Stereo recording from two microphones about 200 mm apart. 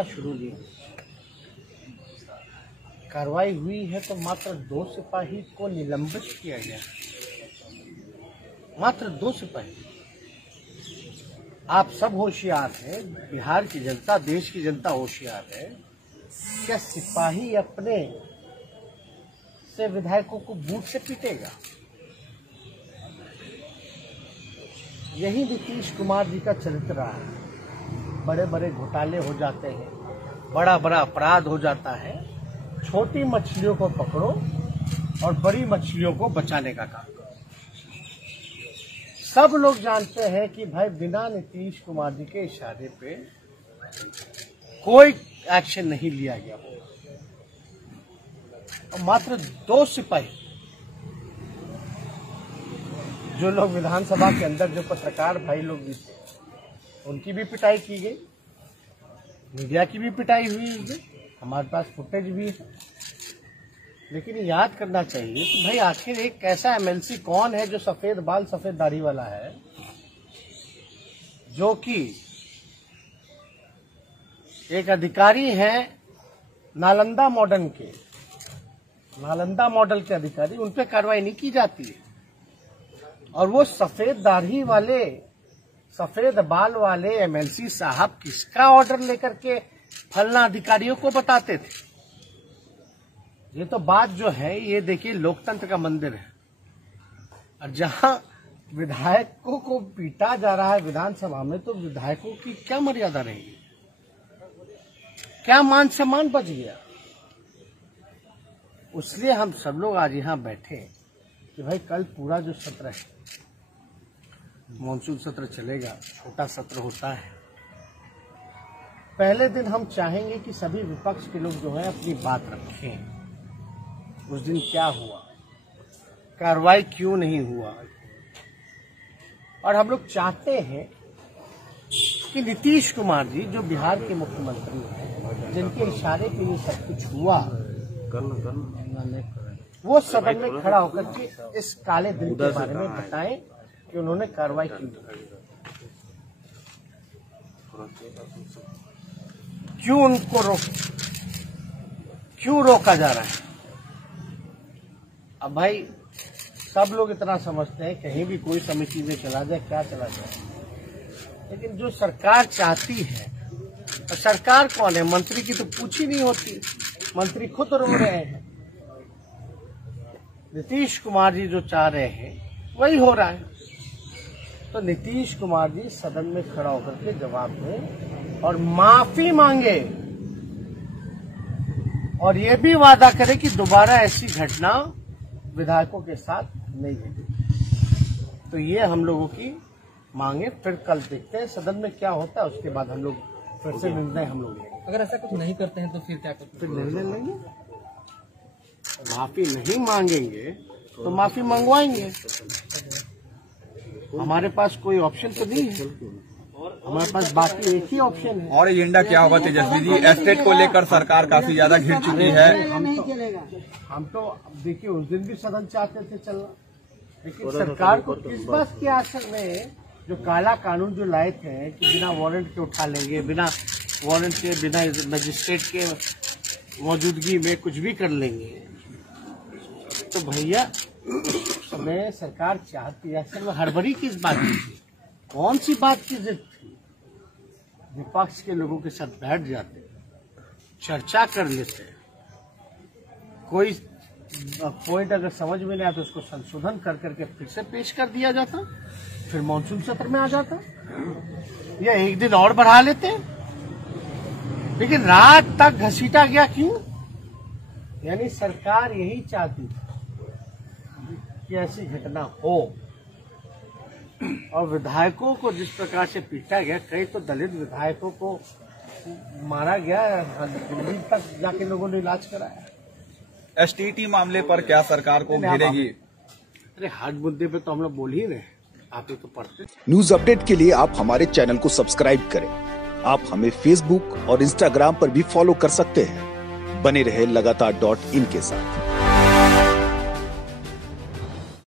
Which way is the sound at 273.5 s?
60° right (ahead or behind).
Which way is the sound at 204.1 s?
10° right (ahead or behind).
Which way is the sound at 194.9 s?
60° right (ahead or behind).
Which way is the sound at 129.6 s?
10° right (ahead or behind).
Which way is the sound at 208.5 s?
60° right (ahead or behind).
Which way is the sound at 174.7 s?
10° right (ahead or behind).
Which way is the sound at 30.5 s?
Centre (ahead or behind).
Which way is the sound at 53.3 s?
10° right (ahead or behind).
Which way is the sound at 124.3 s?
10° right (ahead or behind).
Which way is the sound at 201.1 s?
5° right (ahead or behind).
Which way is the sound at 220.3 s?
15° right (ahead or behind).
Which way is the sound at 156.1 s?
50° right (ahead or behind).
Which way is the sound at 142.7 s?
10° right (ahead or behind).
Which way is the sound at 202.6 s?
15° right (ahead or behind).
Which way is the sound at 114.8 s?
10° right (ahead or behind).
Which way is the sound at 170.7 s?
10° right (ahead or behind).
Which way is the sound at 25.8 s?
10° right (ahead or behind).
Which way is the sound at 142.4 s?
Centre (ahead or behind).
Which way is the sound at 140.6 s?
15° right (ahead or behind).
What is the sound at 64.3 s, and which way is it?
Speech, 10° right (ahead or behind).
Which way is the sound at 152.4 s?
10° right (ahead or behind).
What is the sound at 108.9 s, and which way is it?
Speech, 15° right (ahead or behind).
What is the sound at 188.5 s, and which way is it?
A man's voice, 10° right (ahead or behind).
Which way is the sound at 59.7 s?
10° right (ahead or behind).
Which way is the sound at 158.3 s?
10° right (ahead or behind).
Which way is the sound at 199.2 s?
15° right (ahead or behind).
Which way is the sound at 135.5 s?
15° right (ahead or behind).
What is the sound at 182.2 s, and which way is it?
A man's voice, 10° right (ahead or behind).